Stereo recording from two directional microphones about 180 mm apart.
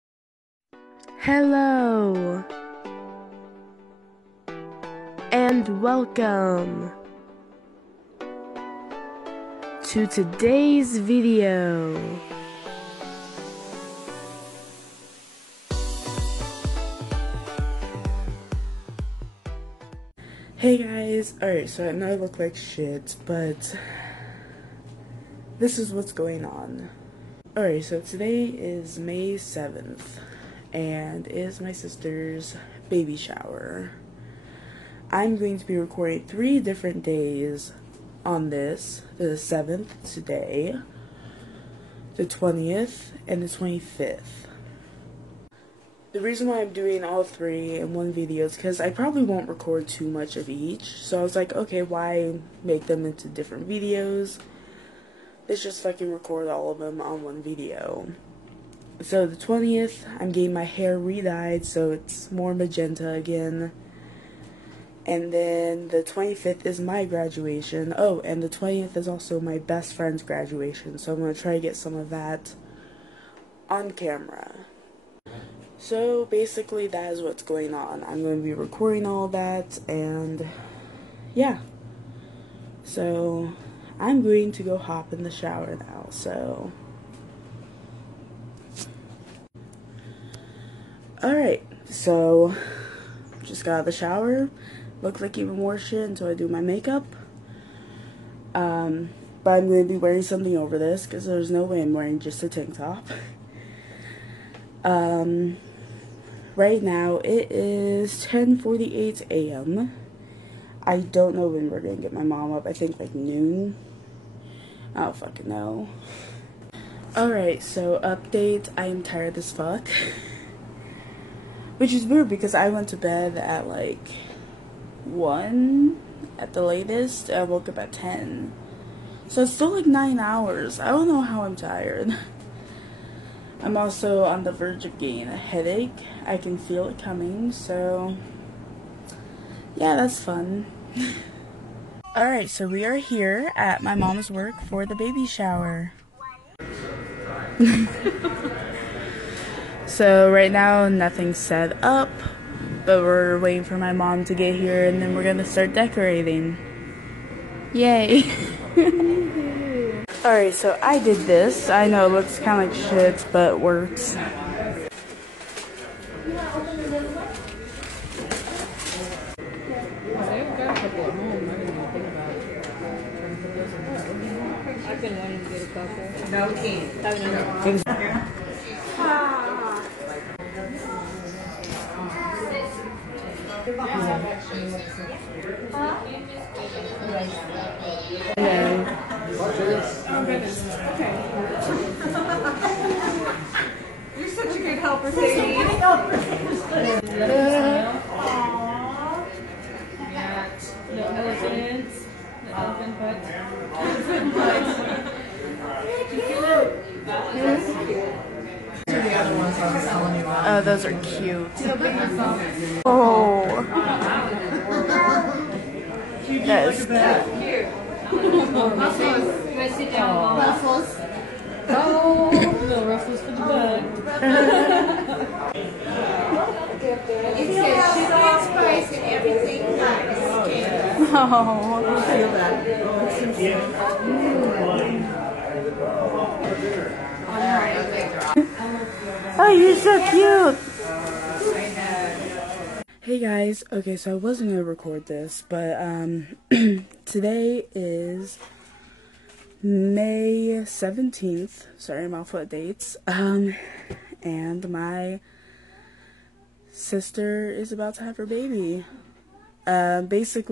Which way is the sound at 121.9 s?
20° right (ahead or behind).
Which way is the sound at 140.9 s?
25° right (ahead or behind).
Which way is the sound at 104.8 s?
25° right (ahead or behind).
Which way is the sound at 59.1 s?
15° right (ahead or behind).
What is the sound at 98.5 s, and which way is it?
Speech, 25° right (ahead or behind).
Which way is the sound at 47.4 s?
15° right (ahead or behind).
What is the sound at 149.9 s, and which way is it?
Speech, centre (ahead or behind).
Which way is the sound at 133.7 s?
30° right (ahead or behind).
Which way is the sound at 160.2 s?
5° left (ahead or behind).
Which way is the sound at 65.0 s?
15° right (ahead or behind).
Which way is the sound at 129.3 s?
25° right (ahead or behind).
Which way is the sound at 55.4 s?
20° right (ahead or behind).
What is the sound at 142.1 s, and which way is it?
Speech, 25° right (ahead or behind).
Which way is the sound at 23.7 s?
20° right (ahead or behind).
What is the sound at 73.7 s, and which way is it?
A woman's voice, 20° right (ahead or behind).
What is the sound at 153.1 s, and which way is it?
Music, 10° left (ahead or behind).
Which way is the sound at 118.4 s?
25° right (ahead or behind).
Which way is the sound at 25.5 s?
20° right (ahead or behind).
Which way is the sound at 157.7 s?
10° right (ahead or behind).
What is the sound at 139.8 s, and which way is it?
Speech, 25° right (ahead or behind).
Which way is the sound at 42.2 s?
20° right (ahead or behind).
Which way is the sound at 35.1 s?
15° right (ahead or behind).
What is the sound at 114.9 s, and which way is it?
Speech, 25° right (ahead or behind).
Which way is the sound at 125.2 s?
30° right (ahead or behind).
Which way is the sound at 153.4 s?
10° right (ahead or behind).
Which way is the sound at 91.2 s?
25° right (ahead or behind).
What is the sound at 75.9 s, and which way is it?
Speech, 20° right (ahead or behind).